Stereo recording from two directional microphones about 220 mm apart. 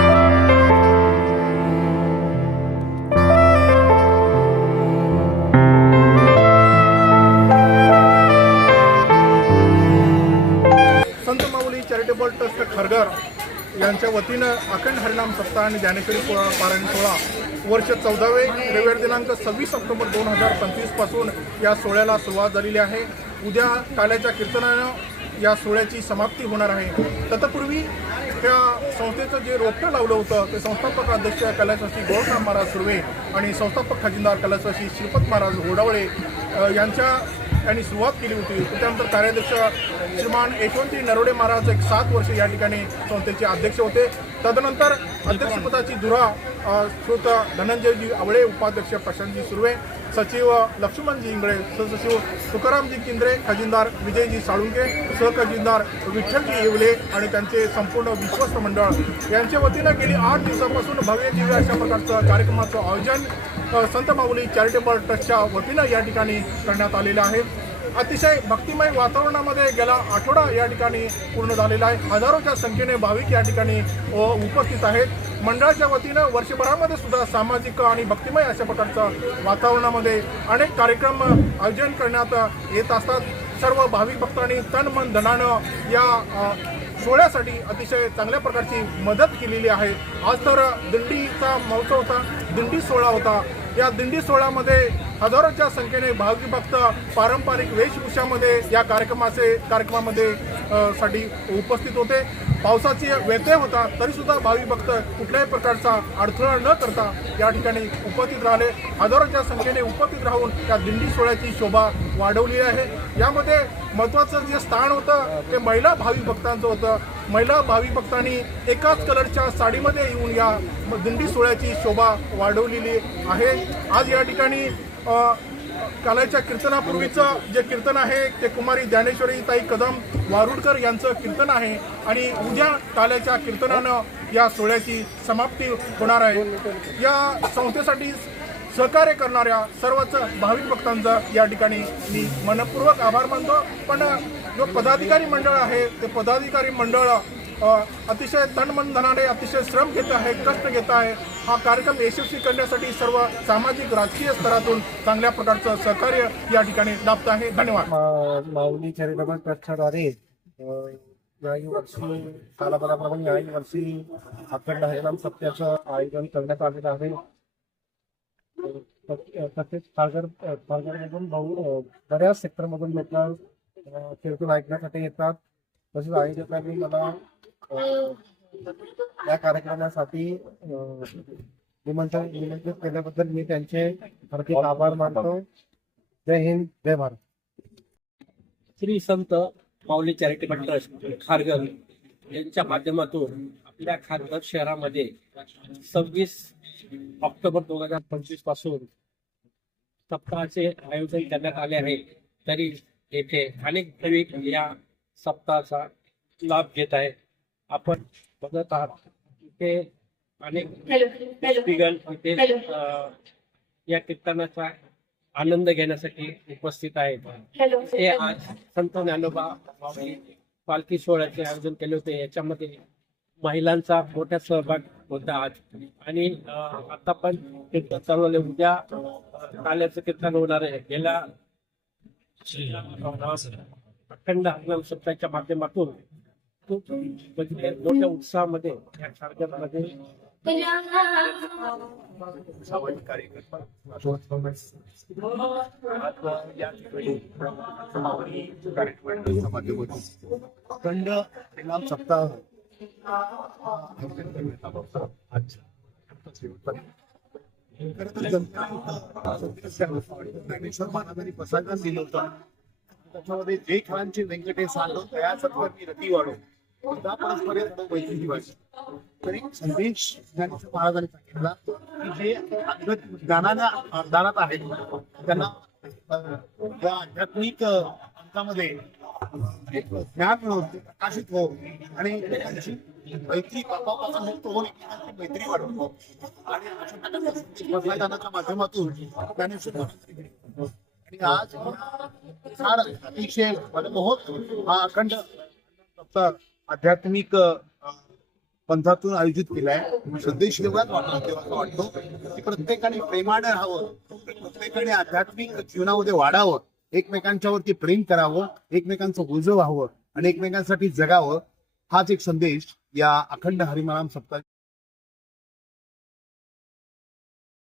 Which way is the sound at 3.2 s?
Centre (ahead or behind).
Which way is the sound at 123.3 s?
20° right (ahead or behind).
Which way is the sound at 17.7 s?
20° right (ahead or behind).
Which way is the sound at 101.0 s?
20° right (ahead or behind).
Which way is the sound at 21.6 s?
25° right (ahead or behind).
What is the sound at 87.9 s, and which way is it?
Speech, 25° right (ahead or behind).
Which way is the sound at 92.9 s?
25° right (ahead or behind).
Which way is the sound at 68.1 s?
25° right (ahead or behind).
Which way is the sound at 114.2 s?
25° right (ahead or behind).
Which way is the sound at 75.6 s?
25° right (ahead or behind).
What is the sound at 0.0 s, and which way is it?
Music, centre (ahead or behind).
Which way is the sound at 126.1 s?
25° right (ahead or behind).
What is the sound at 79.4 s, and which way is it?
Speech, 25° right (ahead or behind).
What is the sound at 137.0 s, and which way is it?
Speech, 25° right (ahead or behind).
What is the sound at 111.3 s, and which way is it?
Speech, 25° right (ahead or behind).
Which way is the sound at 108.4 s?
25° right (ahead or behind).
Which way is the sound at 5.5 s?
Centre (ahead or behind).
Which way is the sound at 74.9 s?
10° right (ahead or behind).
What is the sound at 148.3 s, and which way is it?
Speech, 25° right (ahead or behind).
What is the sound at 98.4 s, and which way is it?
Speech, 25° right (ahead or behind).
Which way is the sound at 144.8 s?
25° right (ahead or behind).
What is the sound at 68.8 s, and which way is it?
Speech, 25° right (ahead or behind).